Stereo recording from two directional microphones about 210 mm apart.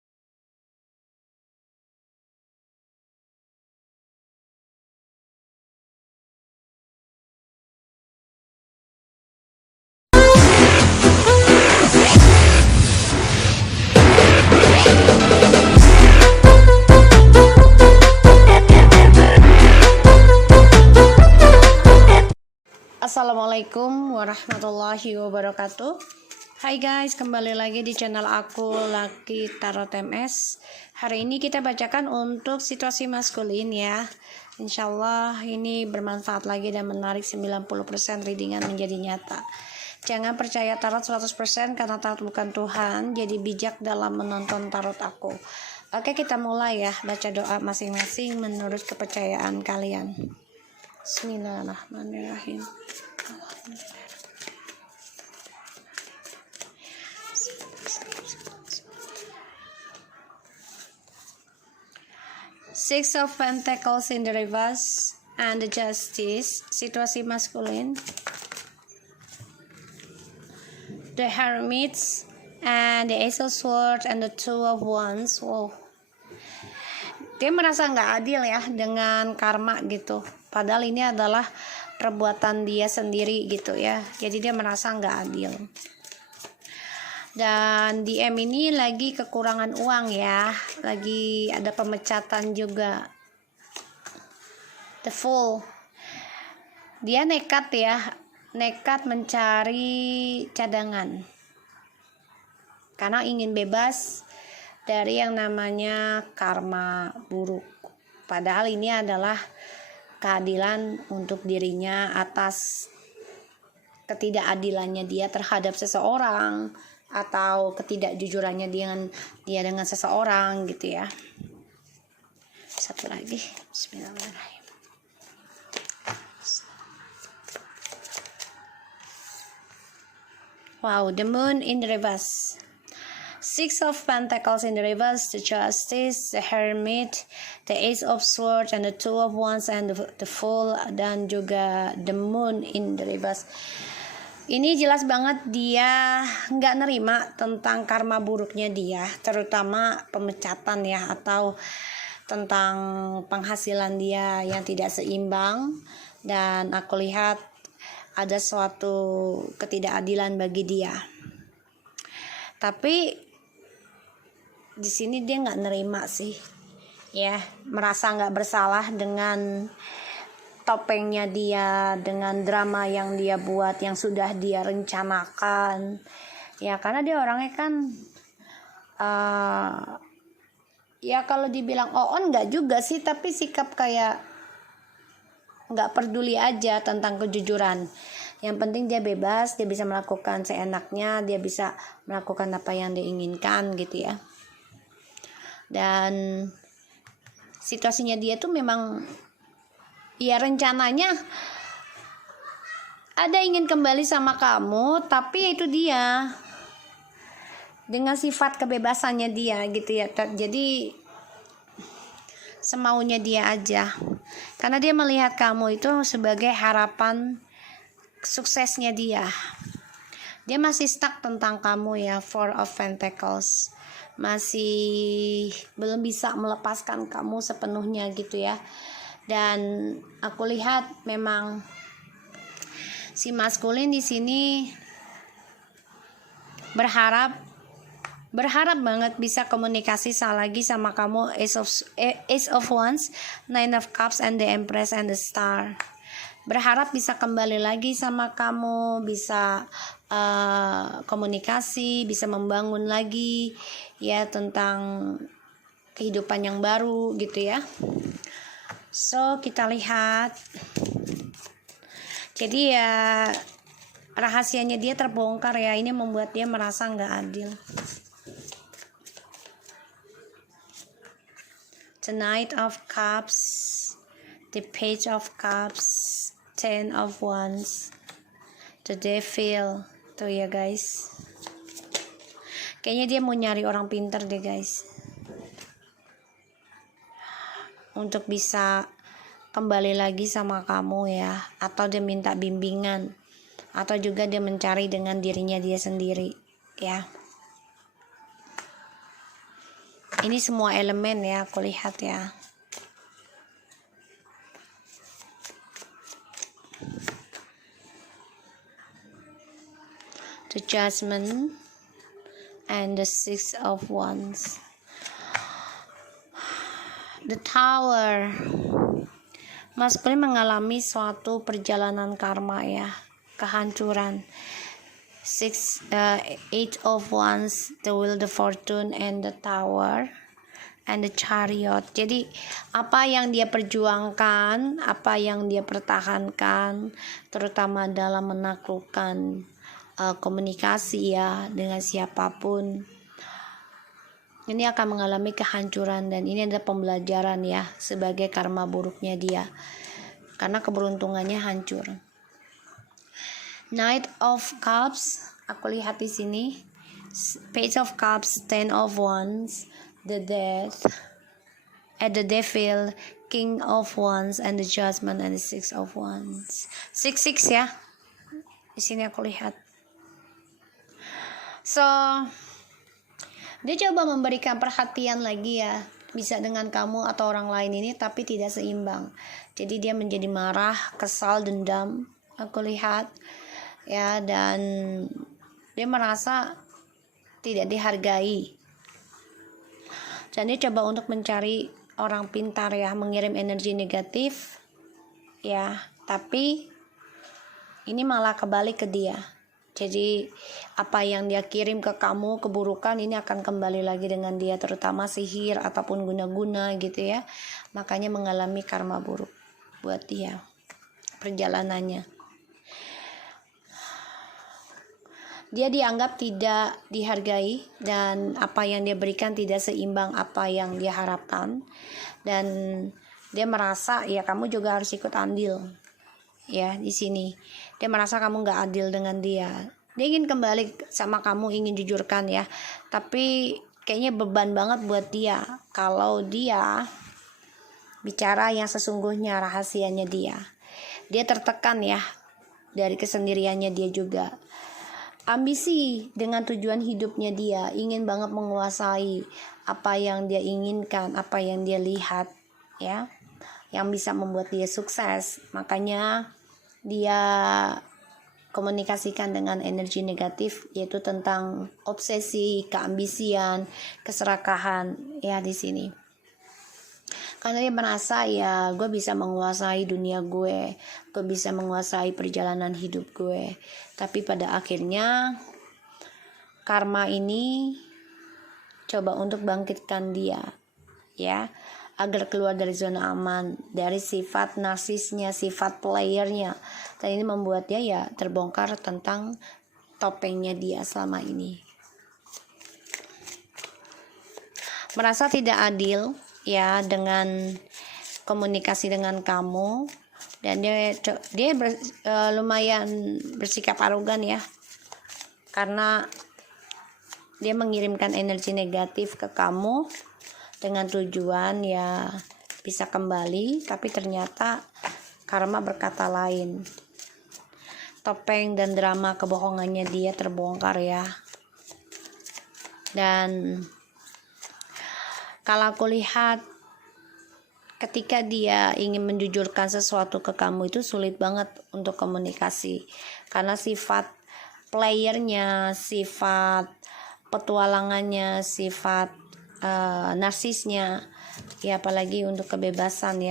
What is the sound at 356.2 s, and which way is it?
Speech, 30° right (ahead or behind).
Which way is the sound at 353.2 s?
30° right (ahead or behind).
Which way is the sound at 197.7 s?
25° right (ahead or behind).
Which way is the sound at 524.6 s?
30° right (ahead or behind).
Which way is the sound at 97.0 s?
40° right (ahead or behind).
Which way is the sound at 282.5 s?
35° right (ahead or behind).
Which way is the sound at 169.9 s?
15° right (ahead or behind).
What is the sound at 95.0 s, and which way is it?
A woman's voice, 35° right (ahead or behind).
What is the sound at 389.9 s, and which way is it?
A woman's voice, 25° right (ahead or behind).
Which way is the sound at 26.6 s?
30° right (ahead or behind).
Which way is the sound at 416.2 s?
20° right (ahead or behind).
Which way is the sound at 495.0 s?
30° right (ahead or behind).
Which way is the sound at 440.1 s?
30° right (ahead or behind).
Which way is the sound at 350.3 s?
30° right (ahead or behind).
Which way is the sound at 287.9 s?
35° right (ahead or behind).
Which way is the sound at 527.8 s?
30° right (ahead or behind).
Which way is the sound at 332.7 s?
25° right (ahead or behind).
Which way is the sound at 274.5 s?
35° right (ahead or behind).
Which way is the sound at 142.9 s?
15° right (ahead or behind).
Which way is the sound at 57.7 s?
Centre (ahead or behind).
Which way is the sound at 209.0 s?
Centre (ahead or behind).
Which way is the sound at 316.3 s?
30° right (ahead or behind).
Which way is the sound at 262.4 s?
35° right (ahead or behind).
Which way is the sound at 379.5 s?
30° right (ahead or behind).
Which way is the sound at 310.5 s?
35° right (ahead or behind).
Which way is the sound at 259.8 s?
45° right (ahead or behind).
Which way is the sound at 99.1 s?
45° right (ahead or behind).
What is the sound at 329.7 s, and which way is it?
A woman's voice, 45° right (ahead or behind).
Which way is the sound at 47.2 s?
30° right (ahead or behind).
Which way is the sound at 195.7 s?
30° right (ahead or behind).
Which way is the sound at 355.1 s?
15° right (ahead or behind).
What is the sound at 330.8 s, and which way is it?
A woman's voice, 45° right (ahead or behind).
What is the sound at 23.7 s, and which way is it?
A woman's voice, 20° right (ahead or behind).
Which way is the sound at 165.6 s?
15° right (ahead or behind).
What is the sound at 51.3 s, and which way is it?
Speech, 20° right (ahead or behind).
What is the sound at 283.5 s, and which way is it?
A woman's voice, 30° right (ahead or behind).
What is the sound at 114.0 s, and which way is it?
A woman's voice, 30° right (ahead or behind).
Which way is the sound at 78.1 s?
50° right (ahead or behind).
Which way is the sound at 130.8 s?
40° right (ahead or behind).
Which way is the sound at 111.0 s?
35° right (ahead or behind).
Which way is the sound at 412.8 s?
30° right (ahead or behind).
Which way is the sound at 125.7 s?
15° right (ahead or behind).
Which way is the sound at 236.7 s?
45° right (ahead or behind).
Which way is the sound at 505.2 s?
Centre (ahead or behind).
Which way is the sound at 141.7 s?
30° right (ahead or behind).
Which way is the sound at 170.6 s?
10° right (ahead or behind).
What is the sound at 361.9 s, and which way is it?
A woman's voice, 45° right (ahead or behind).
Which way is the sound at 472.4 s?
20° right (ahead or behind).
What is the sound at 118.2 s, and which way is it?
A woman's voice, 20° right (ahead or behind).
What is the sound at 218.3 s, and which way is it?
Speech, 35° right (ahead or behind).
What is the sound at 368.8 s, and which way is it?
Speech, 40° right (ahead or behind).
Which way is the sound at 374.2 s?
30° right (ahead or behind).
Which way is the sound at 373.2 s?
30° right (ahead or behind).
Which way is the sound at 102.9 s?
45° right (ahead or behind).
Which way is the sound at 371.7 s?
40° right (ahead or behind).